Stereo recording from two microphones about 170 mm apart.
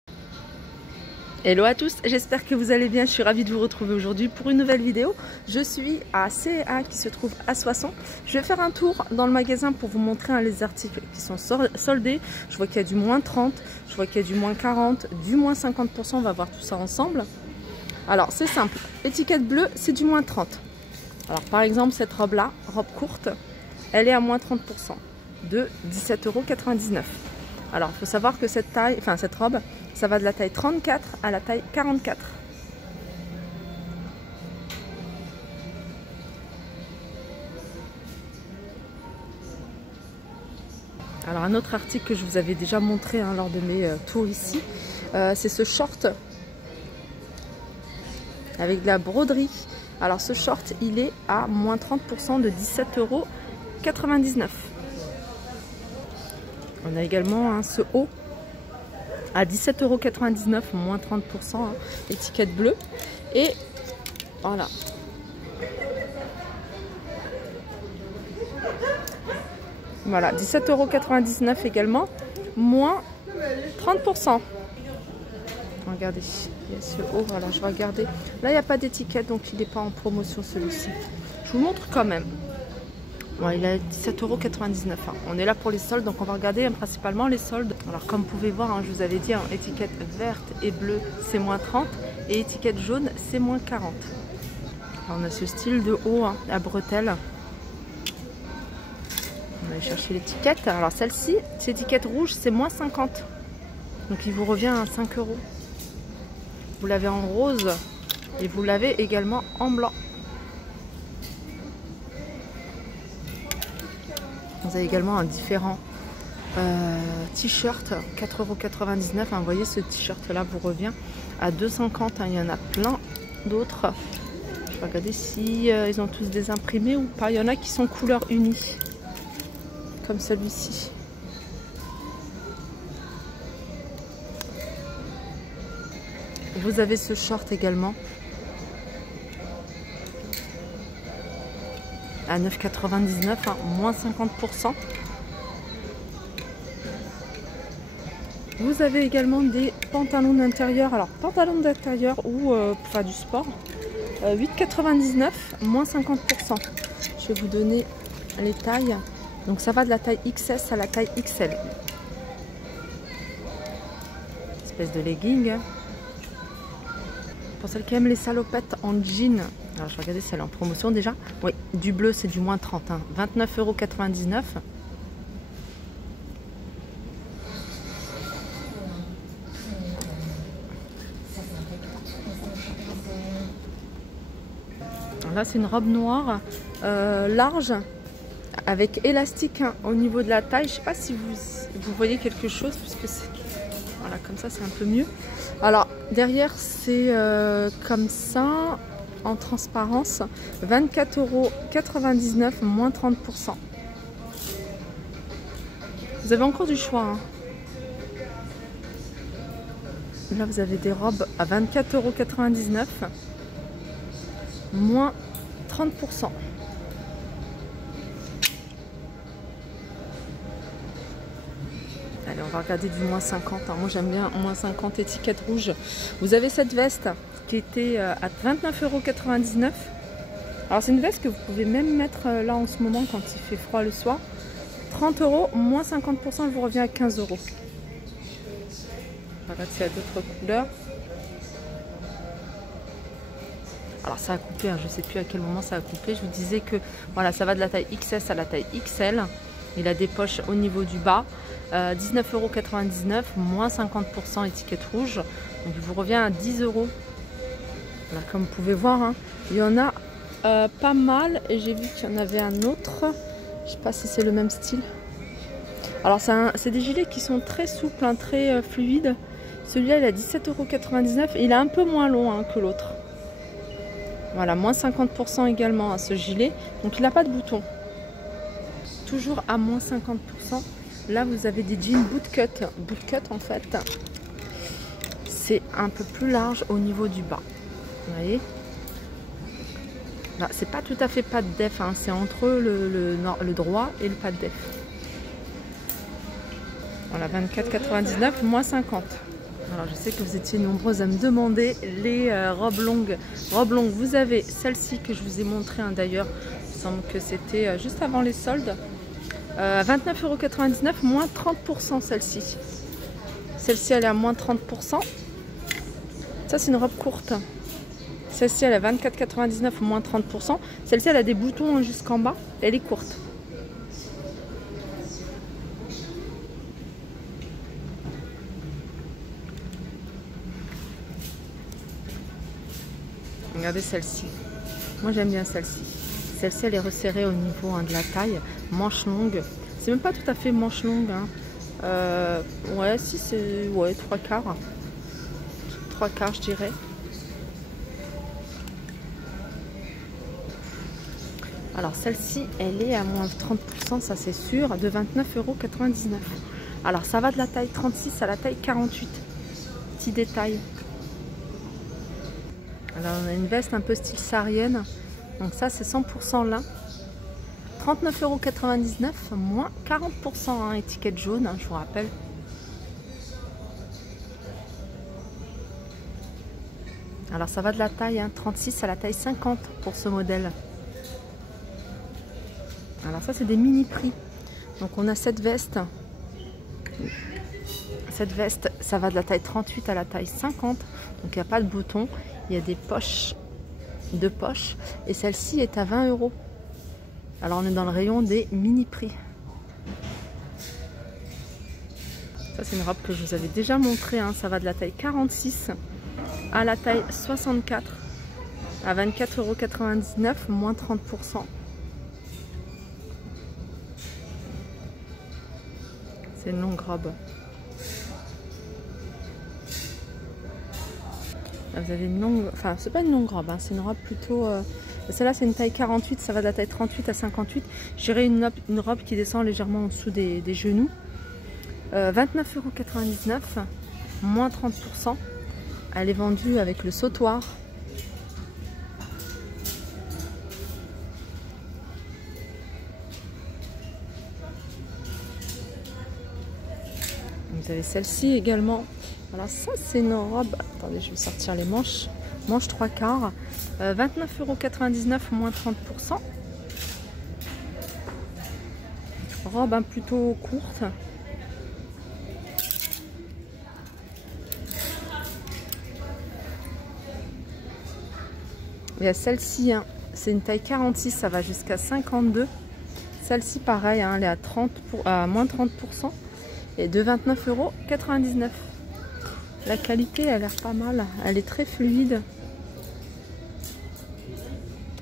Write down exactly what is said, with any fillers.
Hello à tous, j'espère que vous allez bien, je suis ravie de vous retrouver aujourd'hui pour une nouvelle vidéo. Je suis à C et A qui se trouve à Soissons. Je vais faire un tour dans le magasin pour vous montrer hein, les articles qui sont soldés. Je vois qu'il y a du moins trente, je vois qu'il y a du moins quarante, du moins cinquante pour cent, on va voir tout ça ensemble. Alors c'est simple, étiquette bleue c'est du moins trente. Alors par exemple cette robe là, robe courte, elle est à moins trente pour cent de dix-sept euros quatre-vingt-dix-neuf. Alors il faut savoir que cette taille, enfin cette robe, ça va de la taille trente-quatre à la taille quarante-quatre. Alors un autre article que je vous avais déjà montré hein, lors de mes euh, tours ici, euh, c'est ce short avec de la broderie. Alors ce short il est à moins trente pour cent de dix-sept euros quatre-vingt-dix-neuf. On a également hein, ce haut à dix-sept euros quatre-vingt-dix-neuf, moins trente pour cent, hein, étiquette bleue. Et voilà. Voilà, dix-sept euros quatre-vingt-dix-neuf également, moins trente pour cent. Regardez, il y a ce haut, voilà, je vais regarder. Là, il n'y a pas d'étiquette, donc il n'est pas en promotion celui-ci. Je vous montre quand même. Ouais, il est à dix-sept euros quatre-vingt-dix-neuf. Hein. On est là pour les soldes, donc on va regarder hein, principalement les soldes. Alors comme vous pouvez voir, hein, je vous avais dit, hein, étiquette verte et bleue, c'est moins trente. Et étiquette jaune, c'est moins quarante. Alors, on a ce style de haut hein, à bretelles. On va aller chercher l'étiquette. Alors celle-ci, c'est étiquette rouge, c'est moins cinquante. Donc il vous revient à cinq euros. Vous l'avez en rose et vous l'avez également en blanc. Vous avez également un différent euh, t-shirt, quatre euros quatre-vingt-dix-neuf. Hein, vous voyez, ce t-shirt là vous revient à deux euros cinquante. Hein, il y en a plein d'autres. Je vais regarder si euh, ils ont tous des imprimés ou pas. Il y en a qui sont couleur unie, comme celui-ci. Vous avez ce short également à neuf euros quatre-vingt-dix-neuf, hein, moins cinquante pour cent. Vous avez également des pantalons d'intérieur. Alors pantalons d'intérieur ou euh, pour faire du sport, euh, huit euros quatre-vingt-dix-neuf, moins cinquante pour cent. Je vais vous donner les tailles. Donc ça va de la taille X S à la taille X L. Espèce de legging. Hein. Pour celles qui aiment les salopettes en jean, alors je vais regarder si elle est en promotion déjà. Oui, du bleu c'est du moins trente, hein. vingt-neuf euros quatre-vingt-dix-neuf. Là c'est une robe noire euh, large avec élastique hein, au niveau de la taille. Je ne sais pas si vous, vous voyez quelque chose puisque c'est voilà, comme ça c'est un peu mieux. Alors derrière c'est euh, comme ça en transparence, vingt-quatre euros quatre-vingt-dix-neuf, moins trente pour cent. Vous avez encore du choix. Hein. Là vous avez des robes à vingt-quatre euros quatre-vingt-dix-neuf, moins trente pour cent. Allez, on va regarder du moins cinquante. Hein. Moi, j'aime bien moins cinquante, étiquette rouge. Vous avez cette veste qui était à vingt-neuf euros quatre-vingt-dix-neuf. Alors, c'est une veste que vous pouvez même mettre là en ce moment quand il fait froid le soir. trente euros, moins cinquante pour cent, elle vous revient à quinze euros. On va regarder s'il y a d'autres couleurs. Alors ça a coupé, hein, je ne sais plus à quel moment ça a coupé. Je vous disais que voilà, ça va de la taille X S à la taille X L. Il a des poches au niveau du bas. Euh, dix-neuf euros quatre-vingt-dix-neuf, moins cinquante pour cent étiquette rouge. Donc il vous revient à dix euros. Voilà, comme vous pouvez voir, hein, il y en a euh, pas mal. Et j'ai vu qu'il y en avait un autre. Je ne sais pas si c'est le même style. Alors c'est des gilets qui sont très souples, hein, très euh, fluides. Celui-là il a dix-sept euros quatre-vingt-dix-neuf. Il est un peu moins long hein, que l'autre. Voilà, moins cinquante pour cent également à ce gilet. Donc il n'a pas de bouton. Toujours à moins cinquante pour cent. Là vous avez des jeans bootcut. Bootcut en fait, c'est un peu plus large au niveau du bas. Vous voyez, là c'est pas tout à fait pas de def, hein. C'est entre le, le, le droit et le pas de def. Voilà, vingt-quatre quatre-vingt-dix-neuf, moins cinquante. Alors je sais que vous étiez nombreuses à me demander les euh, robes longues. Robes longues, vous avez celle-ci que je vous ai montré hein, d'ailleurs. Il semble que c'était euh, juste avant les soldes. Euh, vingt-neuf euros quatre-vingt-dix-neuf, moins trente pour cent celle-ci. Celle-ci elle est à moins trente pour cent. Ça c'est une robe courte. Celle-ci elle est à vingt-quatre quatre-vingt-dix-neuf, moins trente pour cent. Celle-ci elle a des boutons jusqu'en bas. Elle est courte. Regardez celle-ci. Moi j'aime bien celle-ci. Celle-ci elle est resserrée au niveau hein, de la taille. Manche longue. C'est même pas tout à fait manche longue. Hein. Euh, ouais, si c'est ouais, trois quarts. Trois quarts je dirais. Alors celle-ci elle est à moins trente pour cent, ça c'est sûr, de vingt-neuf euros quatre-vingt-dix-neuf. Alors ça va de la taille trente-six à la taille quarante-huit. Petit détail. Alors on a une veste un peu style saharienne. Donc ça c'est cent pour cent lin. trente-neuf euros quatre-vingt-dix-neuf, moins quarante pour cent, hein, étiquette jaune, hein, je vous rappelle. Alors ça va de la taille hein, trente-six à la taille cinquante pour ce modèle. Alors ça c'est des mini prix. Donc on a cette veste. Cette veste, ça va de la taille trente-huit à la taille cinquante. Donc il n'y a pas de bouton. Il y a des poches, deux poches. Et celle-ci est à vingt euros. Alors on est dans le rayon des mini prix. Ça c'est une robe que je vous avais déjà montré. Hein. Ça va de la taille quarante-six à la taille soixante-quatre. À vingt-quatre euros quatre-vingt-dix-neuf, moins trente pour cent. C'est une longue robe. Là, vous avez une longue, enfin c'est pas une longue robe, hein, c'est une robe plutôt. Euh... Celle-là c'est une taille quarante-huit, ça va de la taille trente-huit à cinquante-huit. J'irai une, une robe qui descend légèrement en dessous des, des genoux. Euh, vingt-neuf euros quatre-vingt-dix-neuf, moins trente pour cent. Elle est vendue avec le sautoir. Vous avez celle-ci également. Alors ça c'est une robe, attendez je vais sortir les manches, manches trois quarts, euh, vingt-neuf euros quatre-vingt-dix-neuf, moins trente pour cent. Robe hein, plutôt courte. Il y a celle-ci, hein, c'est une taille quarante-six, ça va jusqu'à cinquante-deux. Celle-ci pareil, hein, elle est à, trente pour, à moins trente pour cent. Et de vingt-neuf euros quatre-vingt-dix-neuf. La qualité a l'air pas mal, elle est très fluide.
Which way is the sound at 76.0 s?
10° left (ahead or behind).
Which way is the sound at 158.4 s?
25° left (ahead or behind).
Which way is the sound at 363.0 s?
15° left (ahead or behind).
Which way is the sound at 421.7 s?
10° left (ahead or behind).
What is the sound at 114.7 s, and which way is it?
A woman's voice, 15° left (ahead or behind).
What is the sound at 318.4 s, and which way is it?
Speech, 5° left (ahead or behind).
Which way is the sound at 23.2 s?
10° left (ahead or behind).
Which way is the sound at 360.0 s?
10° left (ahead or behind).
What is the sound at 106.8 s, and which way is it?
A woman's voice, 10° left (ahead or behind).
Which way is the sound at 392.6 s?
5° left (ahead or behind).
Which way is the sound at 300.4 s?
20° left (ahead or behind).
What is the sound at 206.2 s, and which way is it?
A woman's voice, 10° left (ahead or behind).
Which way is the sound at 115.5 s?
10° left (ahead or behind).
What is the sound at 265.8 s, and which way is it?
A woman's voice, 15° left (ahead or behind).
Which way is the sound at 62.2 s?
30° left (ahead or behind).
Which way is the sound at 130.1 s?
20° left (ahead or behind).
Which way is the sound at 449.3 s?
10° left (ahead or behind).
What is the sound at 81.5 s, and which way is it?
Speech, 10° left (ahead or behind).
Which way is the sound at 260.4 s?
40° left (ahead or behind).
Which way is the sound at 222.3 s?
10° left (ahead or behind).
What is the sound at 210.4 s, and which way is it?
Speech, 15° left (ahead or behind).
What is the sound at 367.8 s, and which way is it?
Speech, 15° left (ahead or behind).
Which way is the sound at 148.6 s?
15° left (ahead or behind).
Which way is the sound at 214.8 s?
10° left (ahead or behind).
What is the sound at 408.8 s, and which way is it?
Speech, 10° left (ahead or behind).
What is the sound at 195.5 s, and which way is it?
A woman's voice, 20° left (ahead or behind).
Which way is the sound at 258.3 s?
15° left (ahead or behind).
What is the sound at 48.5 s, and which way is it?
A woman's voice, 20° left (ahead or behind).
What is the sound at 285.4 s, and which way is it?
Speech, 10° left (ahead or behind).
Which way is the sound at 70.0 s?
15° left (ahead or behind).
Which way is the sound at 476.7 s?
20° left (ahead or behind).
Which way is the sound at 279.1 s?
5° left (ahead or behind).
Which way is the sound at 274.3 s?
5° left (ahead or behind).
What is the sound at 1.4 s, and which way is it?
Speech, 10° left (ahead or behind).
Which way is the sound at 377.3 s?
10° left (ahead or behind).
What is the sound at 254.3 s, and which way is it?
A woman's voice, 5° left (ahead or behind).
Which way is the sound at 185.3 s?
10° left (ahead or behind).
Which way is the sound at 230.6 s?
10° left (ahead or behind).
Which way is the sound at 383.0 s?
10° left (ahead or behind).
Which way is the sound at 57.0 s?
10° left (ahead or behind).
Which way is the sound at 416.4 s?
10° left (ahead or behind).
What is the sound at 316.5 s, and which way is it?
Speech, 15° left (ahead or behind).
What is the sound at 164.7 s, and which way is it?
A woman's voice, 10° left (ahead or behind).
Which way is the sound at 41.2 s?
5° left (ahead or behind).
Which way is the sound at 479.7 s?
10° left (ahead or behind).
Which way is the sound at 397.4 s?
10° left (ahead or behind).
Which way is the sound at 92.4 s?
5° left (ahead or behind).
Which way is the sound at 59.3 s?
10° left (ahead or behind).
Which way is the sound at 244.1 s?
5° left (ahead or behind).